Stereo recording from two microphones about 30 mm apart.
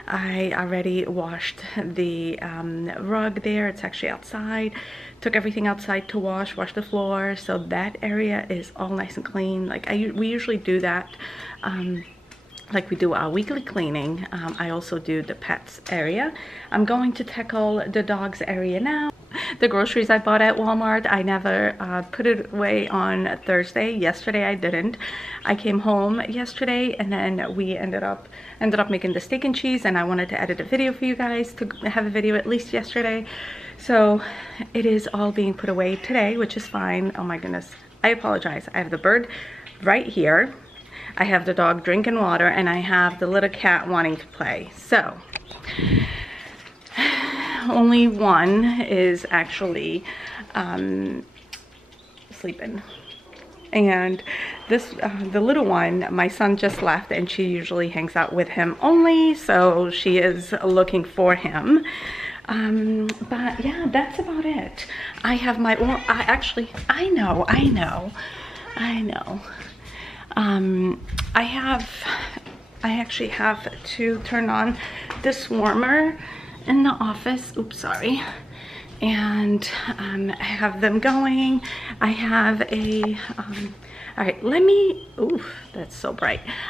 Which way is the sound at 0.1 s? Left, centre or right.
Centre.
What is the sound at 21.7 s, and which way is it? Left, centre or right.
A woman's voice, centre.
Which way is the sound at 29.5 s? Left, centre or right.
Centre.